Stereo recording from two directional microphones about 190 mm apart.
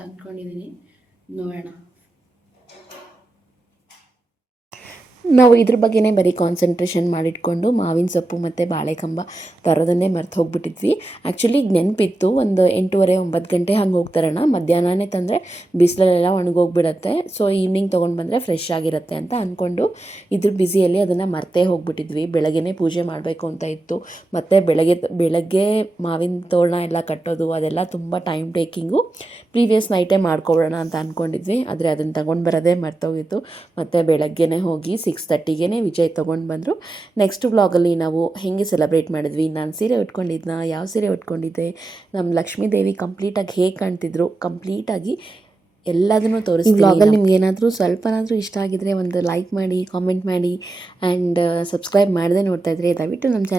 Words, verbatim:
ಅಂದ್ಕೊಂಡಿದ್ದೀನಿ, ನೋಡೋಣ. ನಾವು ಇದ್ರ ಬಗ್ಗೆನೇ ಬರೀ ಕಾನ್ಸಂಟ್ರೇಷನ್ ಮಾಡಿಟ್ಕೊಂಡು ಮಾವಿನ ಸೊಪ್ಪು ಮತ್ತು ಬಾಳೆಕಂಬ ತರೋದನ್ನೇ ಮರ್ತು ಹೋಗ್ಬಿಟ್ಟಿದ್ವಿ. ಆ್ಯಕ್ಚುಲಿ ನೆನಪಿತ್ತು, ಒಂದು ಎಂಟೂವರೆ ಒಂಬತ್ತು ಗಂಟೆ ಹಂಗೆ ಹೋಗ್ತಾರಣ. ಮಧ್ಯಾಹ್ನನೇ ತಂದರೆ ಬಿಸಿಲಲ್ಲೆಲ್ಲ ಒಣಗೋಗ್ಬಿಡತ್ತೆ, ಸೊ ಈವ್ನಿಂಗ್ ತೊಗೊಂಡು ಬಂದರೆ ಫ್ರೆಶ್ ಆಗಿರುತ್ತೆ ಅಂತ ಅಂದ್ಕೊಂಡು ಇದ್ರ ಬ್ಯುಸಿಯಲ್ಲಿ ಅದನ್ನು ಮರ್ತೇ ಹೋಗ್ಬಿಟ್ಟಿದ್ವಿ. ಬೆಳಗ್ಗೆನೇ ಪೂಜೆ ಮಾಡಬೇಕು ಅಂತ ಇತ್ತು, ಮತ್ತು ಬೆಳಗ್ಗೆ ಬೆಳಗ್ಗೆ ಮಾವಿನ ತೋರಣ ಎಲ್ಲ ಕಟ್ಟೋದು ಅದೆಲ್ಲ ತುಂಬ ಟೈಮ್ ಟೇಕಿಂಗು. ಪ್ರೀವಿಯಸ್ ನೈಟೇ ಮಾಡ್ಕೊಬೋಣ ಅಂತ ಅಂದ್ಕೊಂಡಿದ್ವಿ, ಆದರೆ ಅದನ್ನು ತಗೊಂಡು ಬರೋದೇ ಮರ್ತೋಗಿತ್ತು. ಮತ್ತು ಬೆಳಗ್ಗೆನೇ ಹೋಗಿ ಸಿಕ್ಸ್ ತರ್ಟಿಗೆ ವಿಜಯ್ ತೊಗೊಂಡು ಬಂದರು. ನೆಕ್ಸ್ಟ್ ವ್ಲಾಗಲ್ಲಿ ನಾವು ಹೇಗೆ ಸೆಲೆಬ್ರೇಟ್ ಮಾಡಿದ್ವಿ, ನಾನು ಸೀರೆ ಉಟ್ಕೊಂಡಿದ್ನ, ಯಾವ ಸೀರೆ ಉಟ್ಕೊಂಡಿದ್ದೆ, ನಮ್ಮ ಲಕ್ಷ್ಮೀ ದೇವಿ ಕಂಪ್ಲೀಟಾಗಿ ಹೇಗೆ ಕಾಣ್ತಿದ್ರು, ಕಂಪ್ಲೀಟಾಗಿ ಎಲ್ಲದನ್ನೂ ತೋರಿಸ್ತೀನಿ. ವ್ಲಾಗಲ್ಲಿ ನಿಮ್ಗೆ ಏನಾದರೂ ಸ್ವಲ್ಪನಾದರೂ ಇಷ್ಟ ಆಗಿದ್ರೆ ಒಂದು ಲೈಕ್ ಮಾಡಿ, ಕಾಮೆಂಟ್ ಮಾಡಿ, ಆ್ಯಂಡ್ ಸಬ್ಸ್ಕ್ರೈಬ್ ಮಾಡದೆ ನೋಡ್ತಾ ಇದ್ರೆ ದಯವಿಟ್ಟು ನಮ್ಮ ಚಾನಲ್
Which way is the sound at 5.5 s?
55° left (ahead or behind).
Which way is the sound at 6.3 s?
35° left (ahead or behind).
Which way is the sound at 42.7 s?
15° left (ahead or behind).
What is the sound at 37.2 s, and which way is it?
Speech, 20° left (ahead or behind).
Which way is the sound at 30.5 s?
20° left (ahead or behind).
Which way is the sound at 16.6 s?
30° left (ahead or behind).